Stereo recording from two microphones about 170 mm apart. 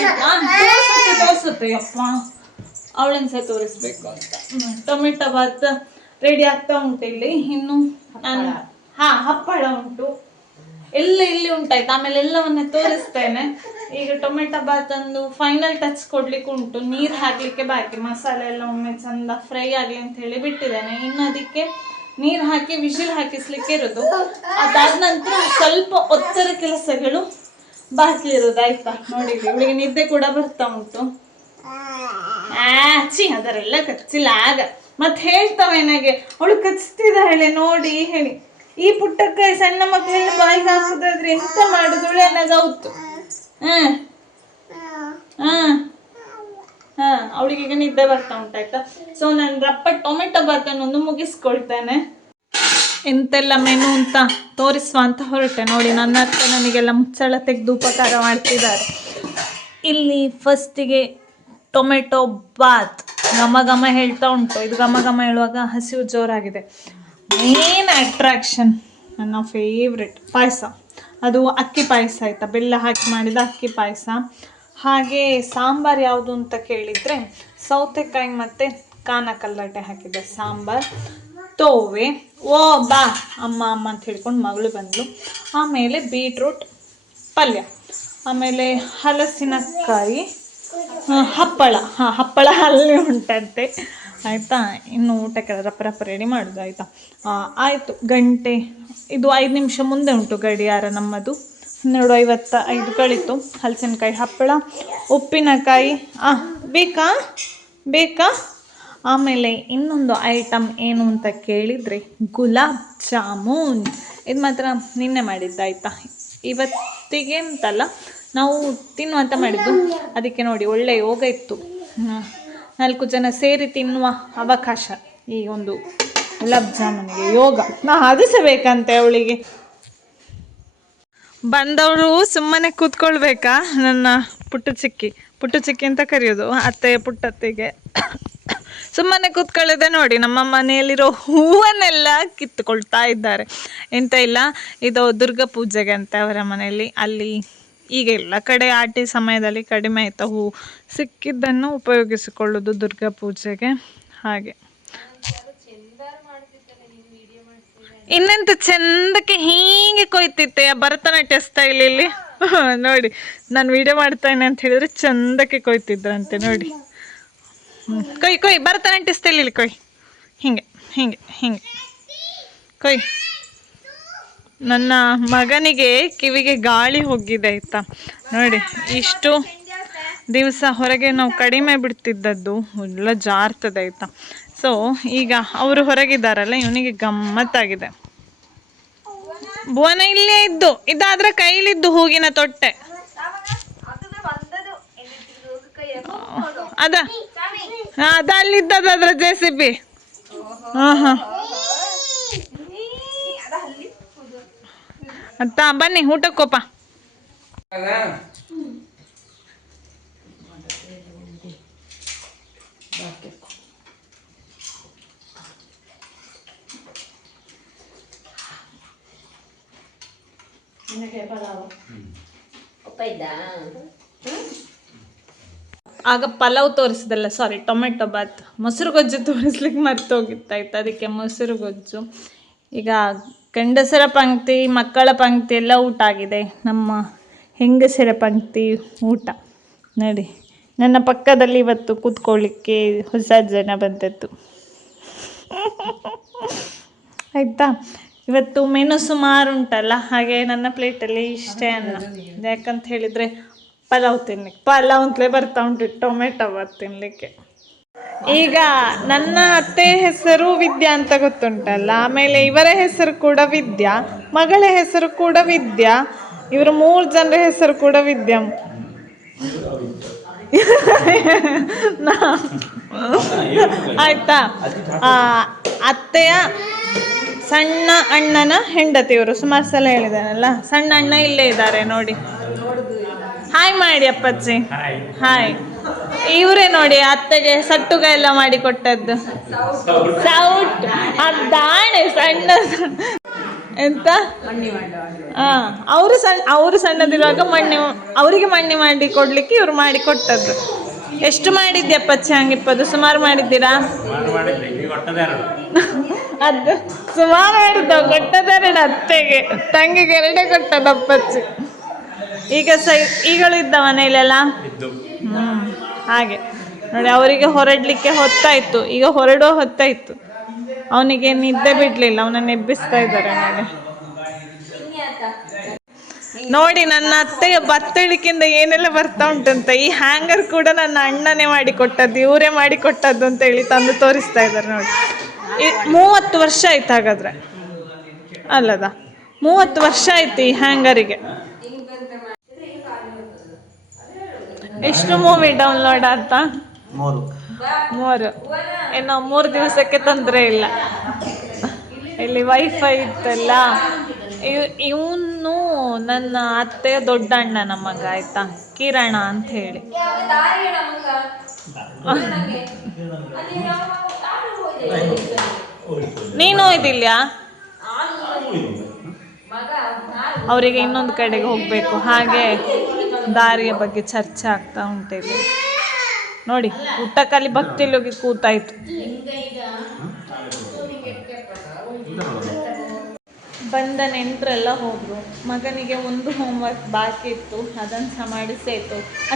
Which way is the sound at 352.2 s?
10° right (ahead or behind).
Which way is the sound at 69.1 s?
Centre (ahead or behind).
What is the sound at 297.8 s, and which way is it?
A woman's voice, 10° right (ahead or behind).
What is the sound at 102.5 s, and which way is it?
A woman's voice, 5° right (ahead or behind).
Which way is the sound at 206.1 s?
5° right (ahead or behind).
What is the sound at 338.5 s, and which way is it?
A woman's voice, 10° left (ahead or behind).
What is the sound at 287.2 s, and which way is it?
A woman's voice, 10° left (ahead or behind).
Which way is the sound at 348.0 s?
10° right (ahead or behind).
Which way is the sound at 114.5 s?
Centre (ahead or behind).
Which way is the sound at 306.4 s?
5° left (ahead or behind).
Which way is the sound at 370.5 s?
Centre (ahead or behind).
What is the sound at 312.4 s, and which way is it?
A woman's voice, 5° right (ahead or behind).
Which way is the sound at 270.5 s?
15° right (ahead or behind).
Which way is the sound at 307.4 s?
10° right (ahead or behind).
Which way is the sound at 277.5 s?
5° right (ahead or behind).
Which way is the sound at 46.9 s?
5° right (ahead or behind).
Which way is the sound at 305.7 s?
10° right (ahead or behind).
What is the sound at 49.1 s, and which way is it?
Speech, 10° right (ahead or behind).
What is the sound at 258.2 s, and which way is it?
A woman's voice, 10° right (ahead or behind).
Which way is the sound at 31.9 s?
15° right (ahead or behind).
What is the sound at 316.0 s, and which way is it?
A woman's voice, centre (ahead or behind).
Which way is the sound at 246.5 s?
5° left (ahead or behind).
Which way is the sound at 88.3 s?
5° right (ahead or behind).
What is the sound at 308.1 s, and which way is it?
A woman's voice, 10° left (ahead or behind).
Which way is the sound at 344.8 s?
10° right (ahead or behind).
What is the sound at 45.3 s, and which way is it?
A woman's voice, 5° right (ahead or behind).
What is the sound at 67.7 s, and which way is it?
Speech, 5° right (ahead or behind).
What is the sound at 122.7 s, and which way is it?
A woman's voice, 5° right (ahead or behind).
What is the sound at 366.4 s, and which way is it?
Speech, centre (ahead or behind).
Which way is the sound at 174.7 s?
Centre (ahead or behind).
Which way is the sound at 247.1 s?
Centre (ahead or behind).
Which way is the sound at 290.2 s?
10° left (ahead or behind).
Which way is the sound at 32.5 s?
5° right (ahead or behind).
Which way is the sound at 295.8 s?
20° right (ahead or behind).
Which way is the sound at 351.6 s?
10° right (ahead or behind).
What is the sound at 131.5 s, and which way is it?
Speech, centre (ahead or behind).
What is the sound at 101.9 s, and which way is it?
A woman's voice, 15° left (ahead or behind).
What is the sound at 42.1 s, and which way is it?
A woman's voice, 10° right (ahead or behind).